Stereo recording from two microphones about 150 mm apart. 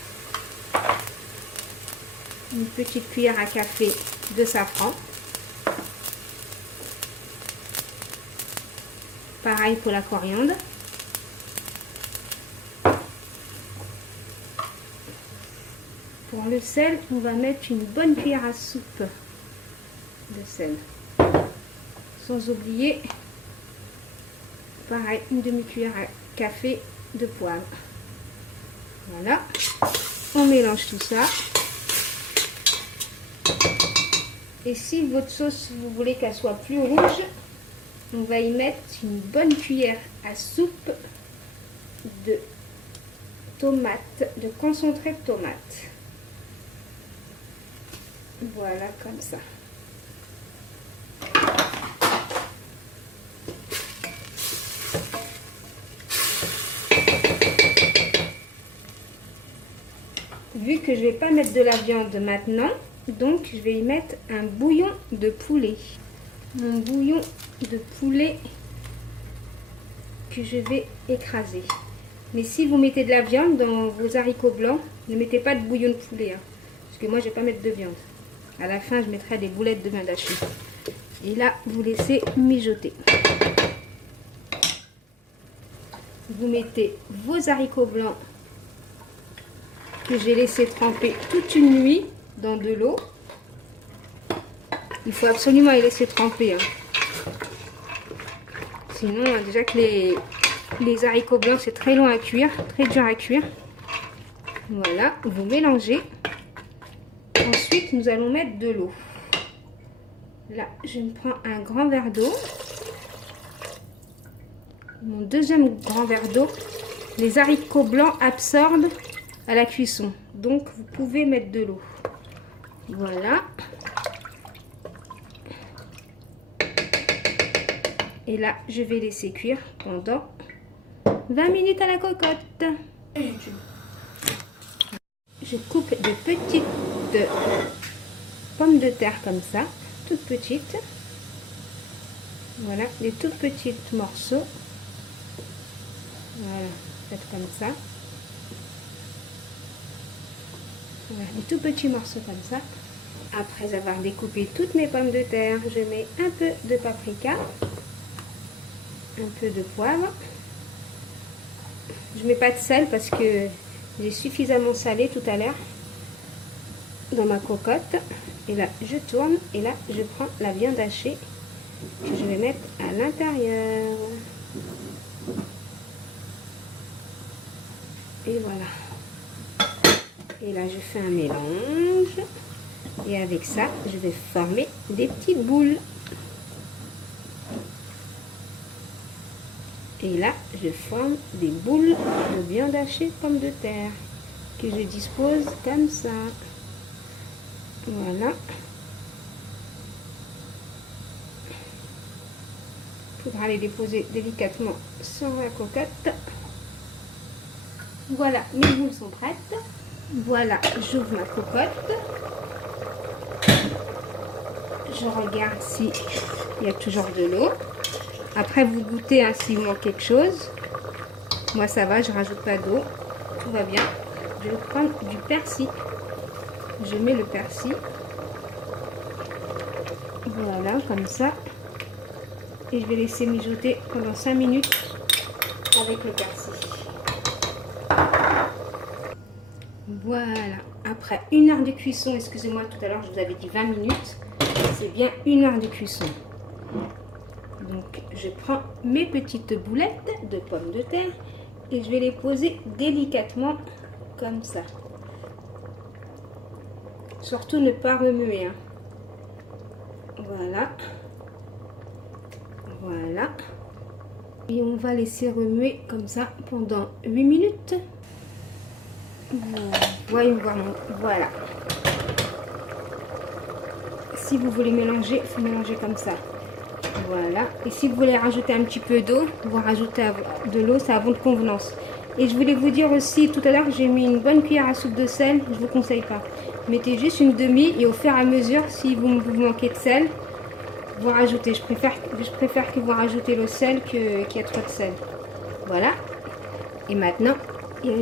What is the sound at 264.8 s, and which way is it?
A woman's voice, 65° left (ahead or behind).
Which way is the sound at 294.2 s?
35° left (ahead or behind).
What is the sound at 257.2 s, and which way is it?
A woman's voice, 35° left (ahead or behind).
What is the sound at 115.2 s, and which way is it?
Speech, 70° left (ahead or behind).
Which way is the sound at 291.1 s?
50° left (ahead or behind).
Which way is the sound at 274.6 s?
45° left (ahead or behind).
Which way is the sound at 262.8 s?
65° left (ahead or behind).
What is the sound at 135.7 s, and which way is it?
Stir, 60° left (ahead or behind).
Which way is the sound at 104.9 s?
75° left (ahead or behind).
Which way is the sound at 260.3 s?
40° left (ahead or behind).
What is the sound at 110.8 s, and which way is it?
A woman's voice, 65° left (ahead or behind).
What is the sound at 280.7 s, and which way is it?
A woman's voice, 50° left (ahead or behind).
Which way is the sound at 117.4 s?
75° left (ahead or behind).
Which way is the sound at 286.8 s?
50° left (ahead or behind).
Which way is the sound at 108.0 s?
65° left (ahead or behind).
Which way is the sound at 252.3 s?
35° left (ahead or behind).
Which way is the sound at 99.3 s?
75° left (ahead or behind).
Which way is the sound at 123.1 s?
75° left (ahead or behind).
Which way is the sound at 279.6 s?
75° left (ahead or behind).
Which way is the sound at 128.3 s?
80° left.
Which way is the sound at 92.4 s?
60° left (ahead or behind).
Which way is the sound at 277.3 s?
40° left (ahead or behind).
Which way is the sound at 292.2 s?
35° left (ahead or behind).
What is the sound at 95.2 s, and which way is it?
Speech, 85° left.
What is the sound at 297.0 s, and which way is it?
Speech, 65° left (ahead or behind).